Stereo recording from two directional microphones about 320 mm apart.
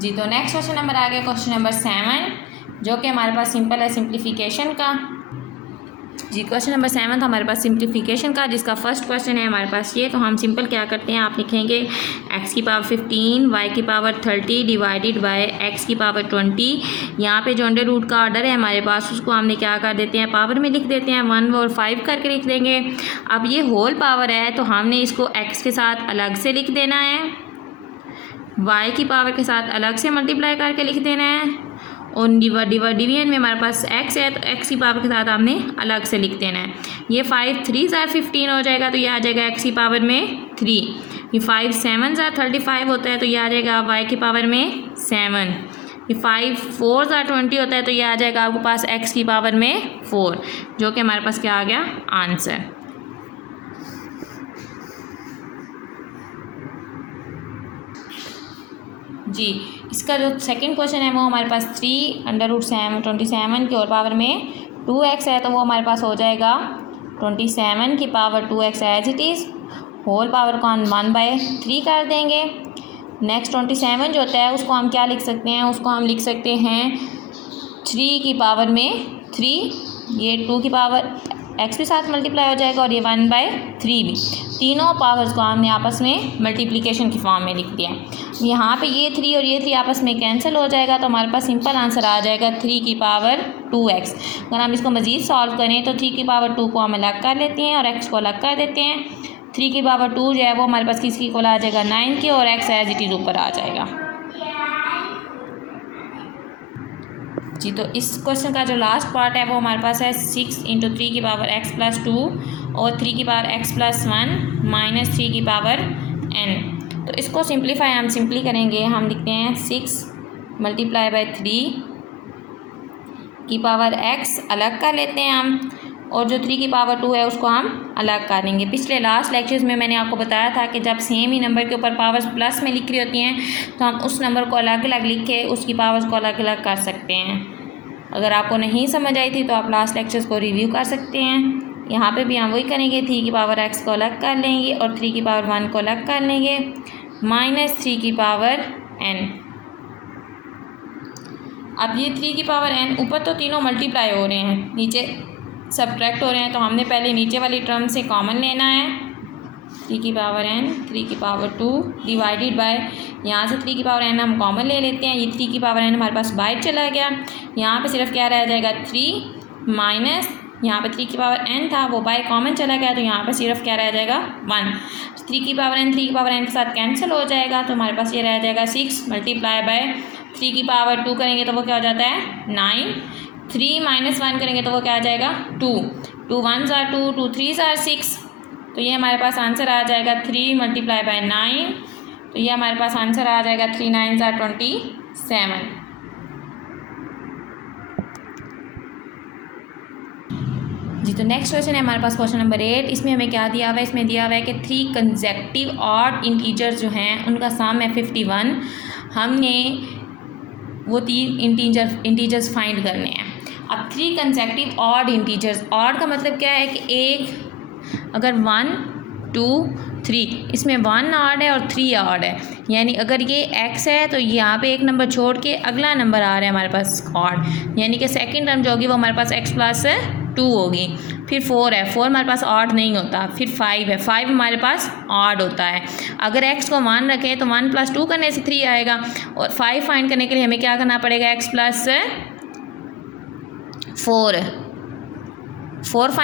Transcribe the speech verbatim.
जी। तो next question number आ गया question number seven, जो कि हमारे पास सिंपल है सिंप्लीफिकेशन का। जी क्वेश्चन नंबर सेवन था हमारे पास सिंप्लीफिकेशन का, जिसका फर्स्ट क्वेश्चन है हमारे पास ये। तो हम सिंपल क्या करते हैं, आप लिखेंगे एक्स की पावर फिफ्टीन वाई की power thirty divided by x की पावर ट्वेंटी। यहाँ पे जो अंडर रूट का ऑर्डर है हमारे पास, उसको हमने क्या कर देते हैं, पावर में लिख देते हैं, वन और फाइव करके लिख देंगे। अब ये होल पावर है तो हमने इसको एक्स के साथ अलग से लिख देना है, वाई की पावर के साथ अलग से मल्टीप्लाई करके लिख देना है, और डिवा डिवा डिवीजन में हमारे पास एक्स है तो एक्स की पावर के साथ हमने अलग से लिख देना है। ये फाइव थ्री ज़ार फिफ्टीन हो जाएगा तो ये आ जाएगा एक्स की पावर में थ्री। ये फाइव सेवन ज़ार थर्टी फाइव होता है तो ये आ जाएगा वाई की पावर में सेवन। ये फाइव फोर ज़ार ट्वेंटी होता है तो ये आ जाएगा आपके पास एक्स की पावर में फोर, जो कि हमारे पास क्या आ गया, आंसर। जी इसका जो सेकंड क्वेश्चन है वो हमारे पास three under root seven twenty seven की और पावर में टू एक्स है, तो वो हमारे पास हो जाएगा ट्वेंटी सेवन की power to x as it is, whole power को हम वन बाय थ्री कर देंगे। नेक्स्ट ट्वेंटी सेवन जो होता है उसको हम क्या लिख सकते हैं, उसको हम लिख सकते हैं थ्री की पावर में थ्री, ये टू की पावर एक्स के साथ मल्टीप्लाई हो जाएगा और ये वन बाय थ्री भी, तीनों पावर्स को हमने आपस में मल्टीप्लिकेशन की फॉर्म में लिख दिया। यहाँ पे ये थ्री और ये थ्री आपस में कैंसिल हो जाएगा तो हमारे पास सिंपल आंसर आ जाएगा थ्री की पावर टू एक्स। अगर हम इसको मज़ीद सॉल्व करें तो थ्री की पावर टू को हम अलग कर लेते हैं और एक्स को अलग कर देते हैं। थ्री की पावर टू जो है वो हमारे पास किसकी इक्वल आ जाएगा, नाइन की, और एक्स एज इट इज़ ऊपर आ जाएगा। जी तो इस क्वेश्चन का जो लास्ट पार्ट है वो हमारे पास है सिक्स इंटू थ्री की पावर एक्स प्लस टू और थ्री की power x plus one minus three की पावर एन। तो इसको सिंप्लीफाई हम सिंपली करेंगे, हम लिखते हैं सिक्स मल्टीप्लाई बाय थ्री की पावर एक्स अलग कर लेते हैं हम, और जो थ्री की पावर टू है उसको हम अलग कर लेंगे। पिछले लास्ट लेक्चर्स में मैंने आपको बताया था कि जब सेम ही नंबर के ऊपर पावर्स प्लस में लिख रही होती हैं तो हम उस नंबर को अलग अलग लिख के उसकी पावर्स को अलग अलग कर सकते हैं। अगर आपको नहीं समझ आई थी तो आप लास्ट लेक्चर्स को रिव्यू कर सकते हैं। यहाँ पे भी हम वही करेंगे, थ्री की पावर एक्स को अलग कर लेंगे और थ्री की पावर वन को अलग कर लेंगे, माइनस थ्री की पावर एन। अब ये थ्री की पावर एन ऊपर तो तीनों मल्टीप्लाई हो रहे हैं, नीचे सब्ट्रैक्ट हो रहे हैं, तो हमने पहले नीचे वाली टर्म से कॉमन लेना है। थ्री की पावर एन थ्री की पावर टू डिवाइडेड बाय, यहाँ से थ्री की पावर एन हम कॉमन ले लेते हैं, ये थ्री की पावर एन हमारे पास बाहर चला गया। यहाँ पे सिर्फ क्या रह जाएगा, थ्री माइनस, यहाँ पे थ्री की पावर एन था वो बाय कॉमन चला गया तो यहाँ पे सिर्फ क्या रह जाएगा, वन। थ्री की पावर एन थ्री की पावर एन के साथ कैंसिल हो जाएगा तो हमारे पास ये रह जाएगा सिक्स मल्टीप्लाई बाय थ्री की पावर टू करेंगे तो वो क्या हो जाता है, नाइन। थ्री माइनस वन करेंगे तो वो क्या आ जाएगा, to. To one tsar to, to three tsar six, तो ये हमारे पास आंसर आ जाएगा थ्री मल्टीप्लाई बाय नाइन, तो ये हमारे पास आंसर आ जाएगा थ्री नाइन ज़ार ट्वेंटी सेवन। जी तो नेक्स्ट क्वेश्चन है हमारे पास क्वेश्चन नंबर एट। इसमें हमें क्या दिया हुआ है, इसमें दिया हुआ है कि थ्री कंसेक्टिव ऑड इंटीजर्स जो हैं उनका सम है फिफ्टी वन। हमने वो तीन इंटीजर इंटीजर्स फाइंड करने हैं। अब three consecutive odd integers, odd का मतलब क्या है कि एक अगर वन टू थ्री, इसमें वन ऑड है और थ्री ऑड है, यानी अगर ये एक्स है तो यहाँ पे एक नंबर छोड़ के अगला नंबर आ रहा है हमारे पास ऑड, यानी कि सेकंड टर्म जो होगी वो हमारे पास एक्स प्लस टू होगी। फिर फोर है, फोर हमारे पास ऑड नहीं होता। फिर फाइव है, फाइव हमारे पास ऑड होता है। अगर एक्स को वन रखें तो वन प्लस टू करने से थ्री आएगा, और फाइव फाइंड करने के लिए हमें क्या करना पड़ेगा, एक्स प्लस फोर फोर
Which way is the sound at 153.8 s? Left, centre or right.
Right.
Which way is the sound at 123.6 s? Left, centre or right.
Right.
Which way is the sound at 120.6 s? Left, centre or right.
Right.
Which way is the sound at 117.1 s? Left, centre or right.
Right.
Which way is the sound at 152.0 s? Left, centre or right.
Right.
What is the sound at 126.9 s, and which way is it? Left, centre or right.
A woman's voice, right.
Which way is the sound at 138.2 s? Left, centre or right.
Right.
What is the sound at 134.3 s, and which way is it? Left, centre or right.
A woman's voice, right.